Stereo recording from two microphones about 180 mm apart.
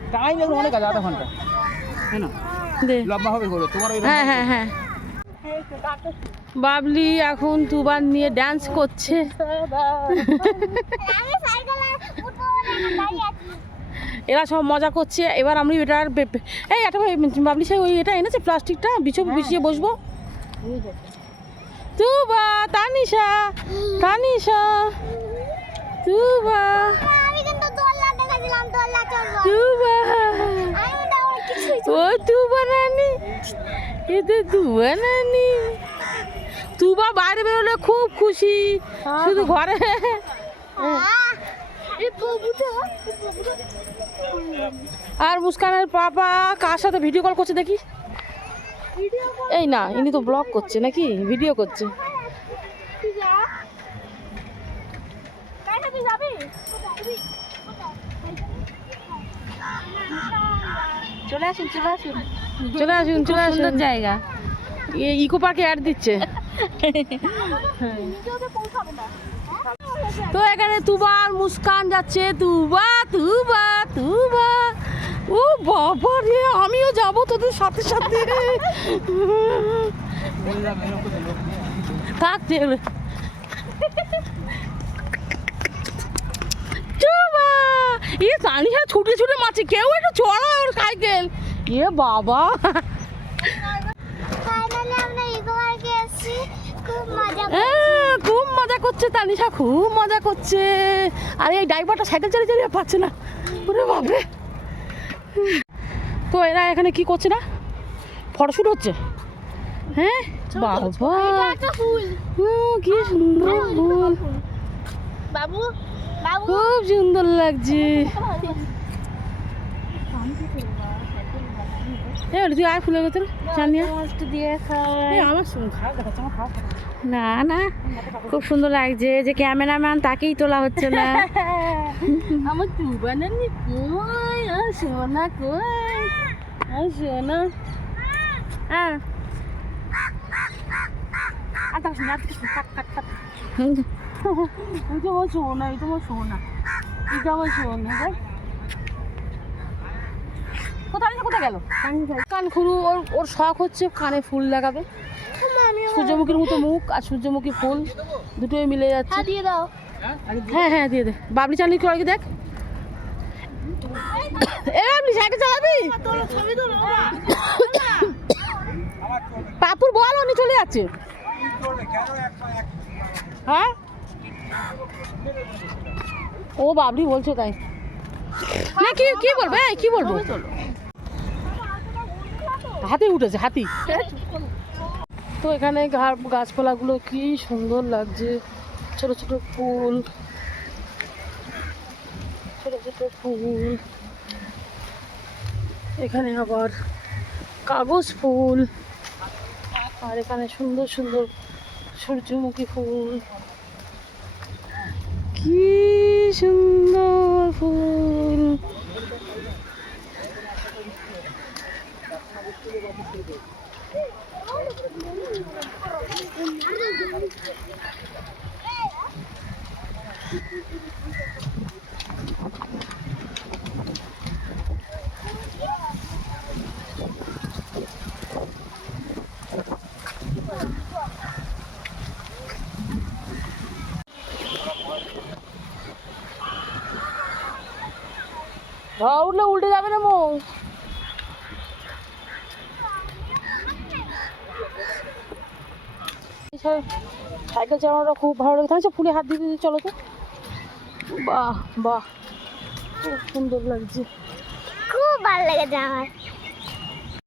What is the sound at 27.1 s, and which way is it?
Child singing, 35° right (ahead or behind).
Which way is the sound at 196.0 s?
5° left (ahead or behind).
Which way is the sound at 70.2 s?
10° left (ahead or behind).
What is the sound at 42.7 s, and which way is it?
Speech, 25° left (ahead or behind).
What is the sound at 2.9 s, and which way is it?
Speech, 5° left (ahead or behind).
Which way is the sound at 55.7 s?
35° left (ahead or behind).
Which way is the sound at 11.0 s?
25° left (ahead or behind).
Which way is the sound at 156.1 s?
5° left (ahead or behind).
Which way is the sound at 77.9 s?
15° left (ahead or behind).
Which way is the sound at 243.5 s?
50° right (ahead or behind).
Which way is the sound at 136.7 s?
5° right (ahead or behind).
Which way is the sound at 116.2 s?
10° right (ahead or behind).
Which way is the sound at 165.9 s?
45° right (ahead or behind).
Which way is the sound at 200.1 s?
5° left (ahead or behind).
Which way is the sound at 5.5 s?
10° left (ahead or behind).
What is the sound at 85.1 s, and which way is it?
Duck, 5° right (ahead or behind).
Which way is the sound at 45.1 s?
5° left (ahead or behind).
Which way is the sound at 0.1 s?
40° left (ahead or behind).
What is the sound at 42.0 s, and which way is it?
Speech, 10° right (ahead or behind).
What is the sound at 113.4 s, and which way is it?
Speech, 25° right (ahead or behind).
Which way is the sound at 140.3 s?
5° left (ahead or behind).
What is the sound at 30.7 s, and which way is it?
Children playing, 25° right (ahead or behind).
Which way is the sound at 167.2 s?
25° left (ahead or behind).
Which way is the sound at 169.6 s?
20° left (ahead or behind).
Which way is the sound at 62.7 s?
Centre (ahead or behind).